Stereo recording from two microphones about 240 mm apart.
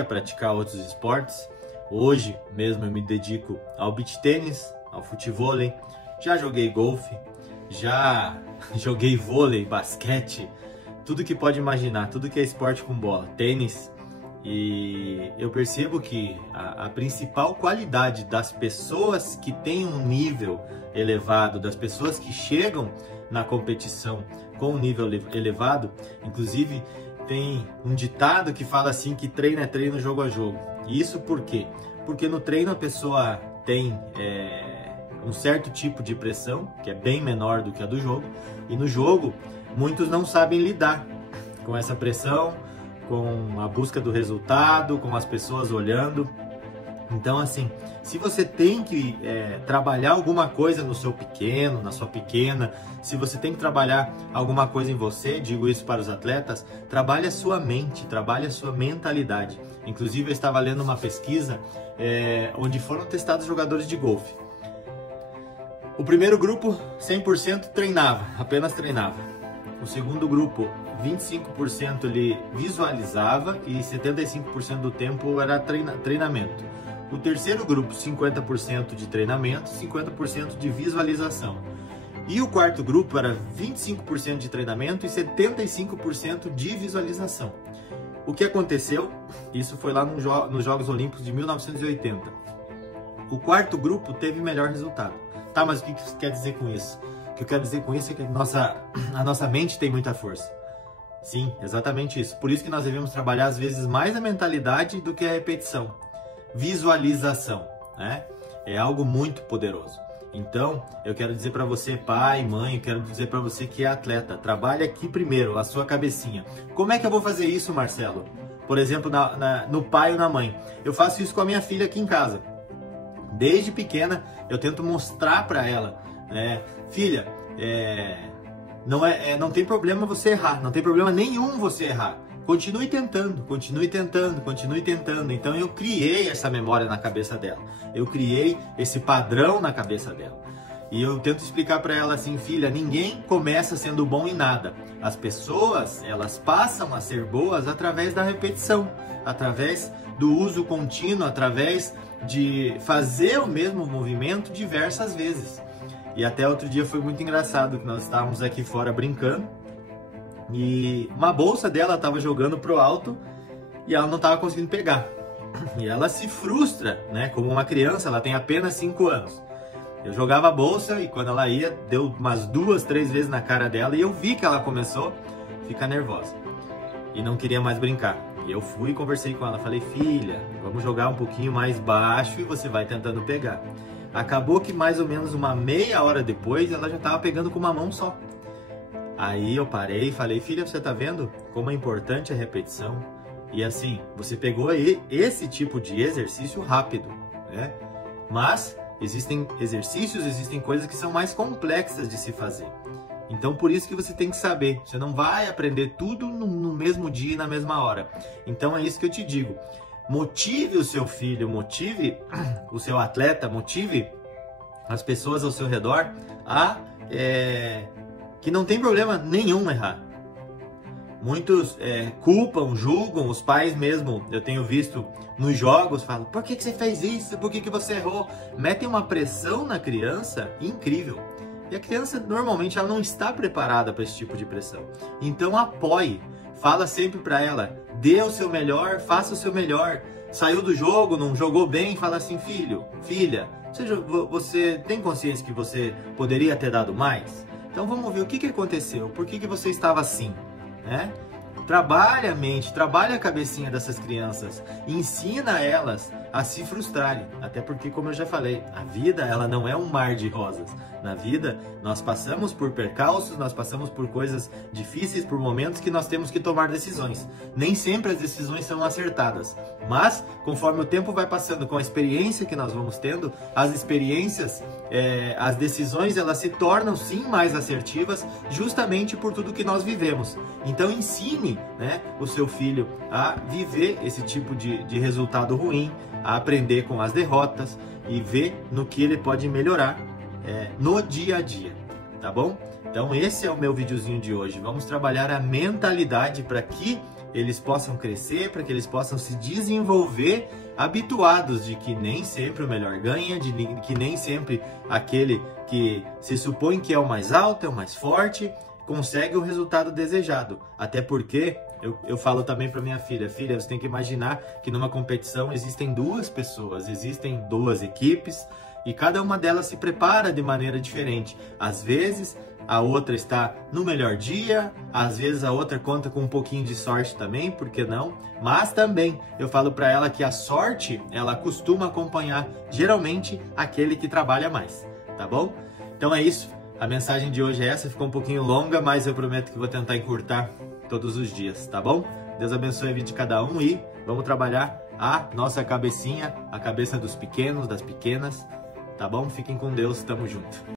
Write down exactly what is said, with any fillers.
praticar outros esportes. Hoje mesmo eu me dedico ao beach tênis, ao futevôlei, já joguei golfe, já joguei vôlei, basquete, tudo que pode imaginar, tudo que é esporte com bola, tênis. E eu percebo que a, a principal qualidade das pessoas que têm um nível elevado, das pessoas que chegam na competição com um nível elevado, inclusive tem um ditado que fala assim que treino é treino, jogo a jogo. Isso por quê? Porque no treino a pessoa tem é, um certo tipo de pressão, que é bem menor do que a do jogo, e no jogo muitos não sabem lidar com essa pressão, com a busca do resultado, com as pessoas olhando. Então, assim, se você tem que é, trabalhar alguma coisa no seu pequeno, na sua pequena, se você tem que trabalhar alguma coisa em você, digo isso para os atletas, trabalhe a sua mente, trabalhe a sua mentalidade. Inclusive, eu estava lendo uma pesquisa é, onde foram testados jogadores de golfe. O primeiro grupo, cem por cento treinava, apenas treinava. O segundo grupo, vinte e cinco por cento ele visualizava e setenta e cinco por cento do tempo era treina, treinamento. O terceiro grupo, cinquenta por cento de treinamento, cinquenta por cento de visualização. E o quarto grupo era vinte e cinco por cento de treinamento e setenta e cinco por cento de visualização. O que aconteceu? Isso foi lá no jo- nos Jogos Olímpicos de mil novecentos e oitenta. O quarto grupo teve melhor resultado. Tá, mas o que isso quer dizer com isso? O que eu quero dizer com isso é que a nossa, a nossa mente tem muita força. Sim, exatamente isso. Por isso que nós devemos trabalhar às vezes mais a mentalidade do que a repetição. Visualização, né? É algo muito poderoso. Então, eu quero dizer para você, pai, mãe, eu quero dizer para você que é atleta, trabalhe aqui primeiro, a sua cabecinha. Como é que eu vou fazer isso, Marcelo? Por exemplo, na, na, no pai ou na mãe. Eu faço isso com a minha filha aqui em casa. Desde pequena, eu tento mostrar para ela, né? Filha, é, não, é, é, não tem problema você errar, não tem problema nenhum você errar. Continue tentando, continue tentando, continue tentando. Então eu criei essa memória na cabeça dela. Eu criei esse padrão na cabeça dela. E eu tento explicar para ela assim, filha, ninguém começa sendo bom em nada. As pessoas, elas passam a ser boas através da repetição, através do uso contínuo, através de fazer o mesmo movimento diversas vezes. E até outro dia foi muito engraçado que nós estávamos aqui fora brincando e uma bolsa dela estava jogando pro alto e ela não estava conseguindo pegar. E ela se frustra, né? Como uma criança, ela tem apenas cinco anos. Eu jogava a bolsa e quando ela ia, deu umas duas, três vezes na cara dela e eu vi que ela começou a ficar nervosa e não queria mais brincar. E eu fui e conversei com ela, falei, filha, vamos jogar um pouquinho mais baixo e você vai tentando pegar. Acabou que mais ou menos uma meia hora depois ela já estava pegando com uma mão só. Aí eu parei e falei, filha, você tá vendo como é importante a repetição? E assim, você pegou aí esse tipo de exercício rápido, né? Mas existem exercícios, existem coisas que são mais complexas de se fazer. Então, por isso que você tem que saber. Você não vai aprender tudo no, no mesmo dia e na mesma hora. Então, é isso que eu te digo. Motive o seu filho, motive o seu atleta, motive as pessoas ao seu redor a é, que não tem problema nenhum errar. Muitos é, culpam, julgam, os pais mesmo, eu tenho visto nos jogos, falam, por que, que você fez isso? Por que, que você errou? Metem uma pressão na criança incrível. E a criança, normalmente, ela não está preparada para esse tipo de pressão. Então, apoie. Fala sempre para ela, dê o seu melhor, faça o seu melhor. Saiu do jogo, não jogou bem, fala assim, filho, filha, você, você tem consciência que você poderia ter dado mais? Então, vamos ver o que, que aconteceu, por que, que você estava assim, né? Trabalha a mente, trabalha a cabecinha dessas crianças, ensina elas a se frustrarem, até porque, como eu já falei, a vida ela não é um mar de rosas. Na vida, nós passamos por percalços, nós passamos por coisas difíceis, por momentos que nós temos que tomar decisões. Nem sempre as decisões são acertadas, mas conforme o tempo vai passando, com a experiência que nós vamos tendo, as experiências, é, as decisões, elas se tornam sim mais assertivas, justamente por tudo que nós vivemos. Então ensine, né, o seu filho a viver esse tipo de, de resultado ruim, a aprender com as derrotas e ver no que ele pode melhorar é, no dia a dia, tá bom? Então esse é o meu videozinho de hoje. Vamos trabalhar a mentalidade para que eles possam crescer, para que eles possam se desenvolver habituados de que nem sempre o melhor ganha, de que nem sempre aquele que se supõe que é o mais alto, é o mais forte, consegue o resultado desejado. Até porque, eu, eu falo também para minha filha, filha, você tem que imaginar que numa competição existem duas pessoas, existem duas equipes e cada uma delas se prepara de maneira diferente. Às vezes, a outra está no melhor dia, às vezes a outra conta com um pouquinho de sorte também, por que não? Mas também eu falo para ela que a sorte, ela costuma acompanhar geralmente aquele que trabalha mais, tá bom? Então é isso. A mensagem de hoje é essa, ficou um pouquinho longa, mas eu prometo que vou tentar encurtar todos os dias, tá bom? Deus abençoe a vida de cada um e vamos trabalhar a nossa cabecinha, a cabeça dos pequenos, das pequenas, tá bom? Fiquem com Deus, tamo junto.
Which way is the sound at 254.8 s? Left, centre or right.
Centre.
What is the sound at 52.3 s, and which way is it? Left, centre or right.
A man's voice, centre.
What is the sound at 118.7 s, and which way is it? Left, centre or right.
Speech, centre.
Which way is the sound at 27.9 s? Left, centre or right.
Centre.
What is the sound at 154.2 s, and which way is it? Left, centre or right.
Speech, centre.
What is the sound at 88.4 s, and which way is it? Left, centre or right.
Speech, centre.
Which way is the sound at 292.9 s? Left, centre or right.
Centre.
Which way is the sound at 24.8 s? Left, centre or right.
Centre.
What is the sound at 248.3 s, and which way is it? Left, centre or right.
Speech, centre.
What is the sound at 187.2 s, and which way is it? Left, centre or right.
Speech, centre.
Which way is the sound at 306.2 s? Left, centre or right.
Centre.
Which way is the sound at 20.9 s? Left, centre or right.
Centre.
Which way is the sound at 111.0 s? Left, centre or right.
Centre.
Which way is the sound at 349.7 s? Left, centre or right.
Centre.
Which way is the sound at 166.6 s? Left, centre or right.
Centre.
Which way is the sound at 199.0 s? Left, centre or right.
Centre.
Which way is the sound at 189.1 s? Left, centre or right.
Centre.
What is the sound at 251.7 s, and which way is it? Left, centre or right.
Speech, centre.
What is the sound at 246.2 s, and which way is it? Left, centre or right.
Speech, centre.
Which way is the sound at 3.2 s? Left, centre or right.
Centre.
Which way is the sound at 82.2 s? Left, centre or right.
Centre.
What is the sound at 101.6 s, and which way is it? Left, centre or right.
Speech, centre.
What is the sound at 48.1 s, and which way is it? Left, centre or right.
A man's voice, centre.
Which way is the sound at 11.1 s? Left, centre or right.
Centre.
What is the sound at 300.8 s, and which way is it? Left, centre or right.
Speech, centre.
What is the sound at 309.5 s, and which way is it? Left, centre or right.
Speech, centre.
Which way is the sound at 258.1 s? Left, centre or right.
Centre.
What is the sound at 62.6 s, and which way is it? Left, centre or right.
A man's voice, centre.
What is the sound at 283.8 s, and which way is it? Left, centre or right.
Speech, centre.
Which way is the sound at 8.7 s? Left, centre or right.
Centre.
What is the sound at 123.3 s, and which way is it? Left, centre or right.
Speech, centre.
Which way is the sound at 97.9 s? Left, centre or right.
Centre.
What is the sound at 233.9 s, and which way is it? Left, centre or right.
Speech, centre.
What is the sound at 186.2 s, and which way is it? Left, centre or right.
Speech, centre.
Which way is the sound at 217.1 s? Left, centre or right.
Centre.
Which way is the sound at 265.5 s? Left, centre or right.
Centre.